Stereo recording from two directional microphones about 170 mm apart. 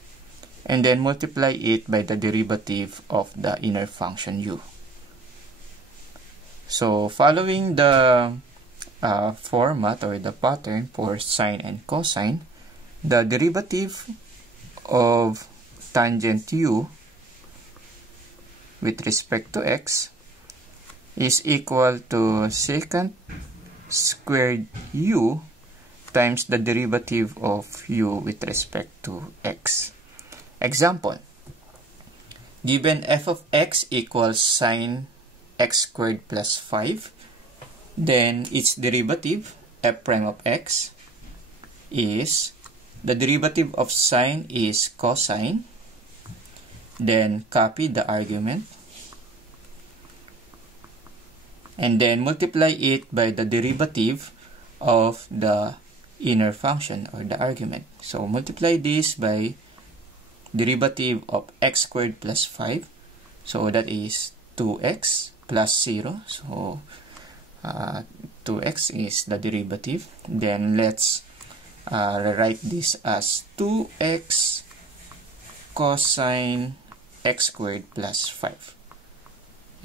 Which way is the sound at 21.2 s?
15° right (ahead or behind).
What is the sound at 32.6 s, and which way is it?
Speech, 30° right (ahead or behind).